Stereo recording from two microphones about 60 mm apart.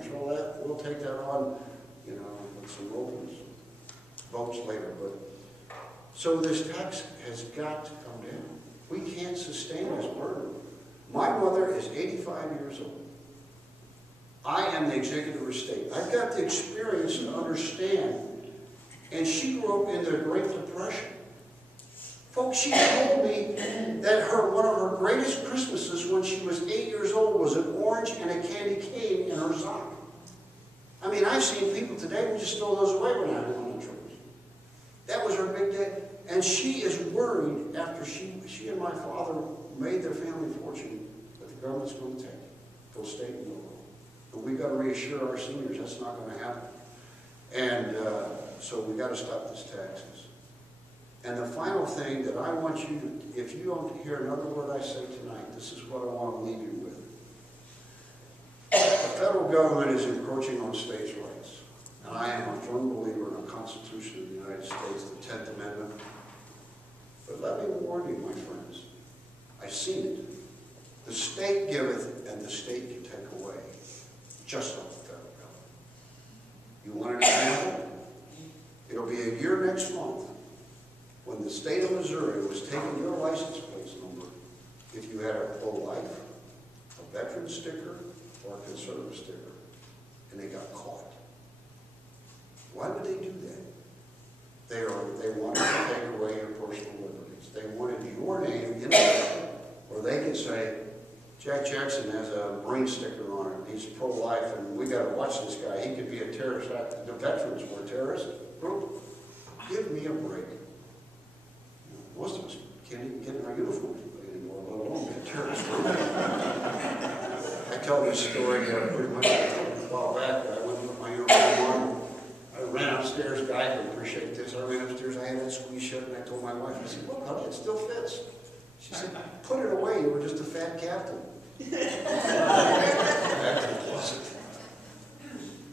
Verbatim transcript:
That, we'll take that on, you know, with some opens, votes later. But so this tax has got to come down. We can't sustain this burden. My mother is eighty-five years old. I am the executive of state. I've got the experience to understand. And she grew up in the Great Depression. Folks, she told me that her one of her greatest Christmases when she was eight years old was an orange and a candy cane in her sock. I mean, I've seen people today who just throw those away when I go on the trips. That was her big day. And she is worried after she, she and my father made their family fortune that the government's going to take it, both state and local. But we've got to reassure our seniors that's not going to happen. And uh, so we've got to stop this taxes. And the final thing that I want you to, if you don't hear another word I say tonight, this is what I want to leave you with. The federal government is encroaching on states' rights. And I am a firm believer in the Constitution of the United States, the tenth Amendment. But let me warn you, my friends, I've seen it. The state giveth and the state can take away, just like the federal government. You want an example? It'll be a year next month when the state of Missouri was taking your license plate number if you had a pro-life, a veteran sticker, or a conservative sticker, and they got caught. Why would they do that? They are they wanted to take away your personal liberties. They wanted your name in the or they could say, Jack Jackson has a Marine sticker on it, he's pro-life, and we got to watch this guy. He could be a terrorist. The veterans were a terrorist group. Give me a break. Most of us can't even get in our uniform anymore, let alone be a terrorist group. I tell this story uh, pretty much a while back. I went to put my uniform on. I ran upstairs. Guy can appreciate this. I ran upstairs. I had that squeeze shut, and I told my wife, I said, "Look, honey, it still fits." She said, "Put it away. You were just a fat captain." Back to the closet.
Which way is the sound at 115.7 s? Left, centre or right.
Left.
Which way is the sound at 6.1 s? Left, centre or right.
Centre.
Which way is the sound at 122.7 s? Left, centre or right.
Centre.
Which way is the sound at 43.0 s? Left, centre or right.
Right.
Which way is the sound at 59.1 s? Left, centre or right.
Centre.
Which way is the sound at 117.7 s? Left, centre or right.
Centre.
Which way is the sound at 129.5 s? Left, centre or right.
Centre.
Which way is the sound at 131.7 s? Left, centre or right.
Right.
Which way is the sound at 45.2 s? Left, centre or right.
Centre.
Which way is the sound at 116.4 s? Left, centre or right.
Centre.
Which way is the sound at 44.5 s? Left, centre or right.
Centre.